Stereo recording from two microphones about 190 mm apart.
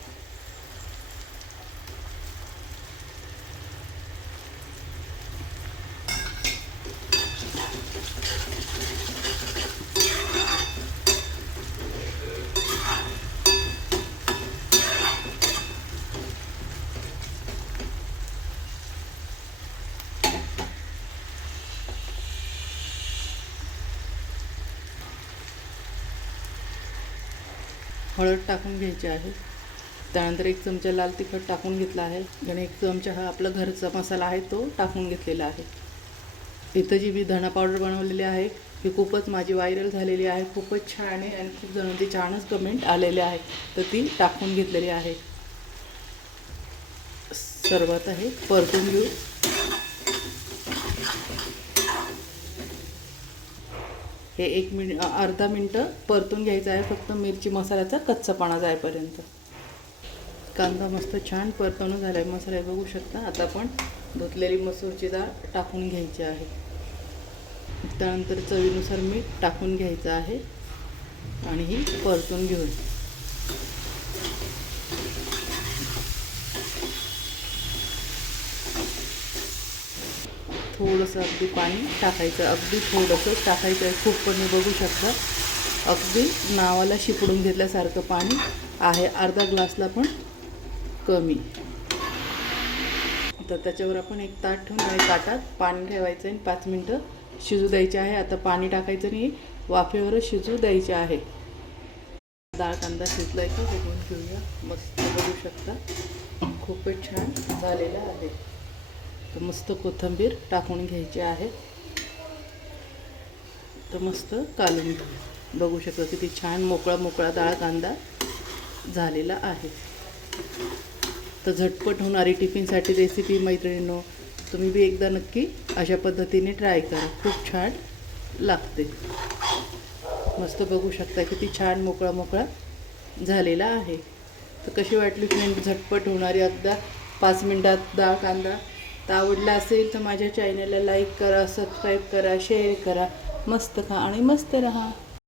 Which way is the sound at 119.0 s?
45° left (ahead or behind).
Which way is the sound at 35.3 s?
40° left (ahead or behind).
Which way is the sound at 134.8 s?
45° left (ahead or behind).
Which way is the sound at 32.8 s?
45° left (ahead or behind).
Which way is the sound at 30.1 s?
40° left (ahead or behind).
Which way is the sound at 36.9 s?
45° left (ahead or behind).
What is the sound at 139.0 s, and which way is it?
A woman's voice, 45° left (ahead or behind).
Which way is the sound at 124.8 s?
45° left (ahead or behind).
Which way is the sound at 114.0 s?
45° left (ahead or behind).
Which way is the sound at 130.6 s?
45° left (ahead or behind).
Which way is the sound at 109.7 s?
40° left (ahead or behind).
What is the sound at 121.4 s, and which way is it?
Stir, 45° left (ahead or behind).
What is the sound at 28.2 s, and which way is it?
Speech, 45° left (ahead or behind).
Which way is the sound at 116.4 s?
40° left (ahead or behind).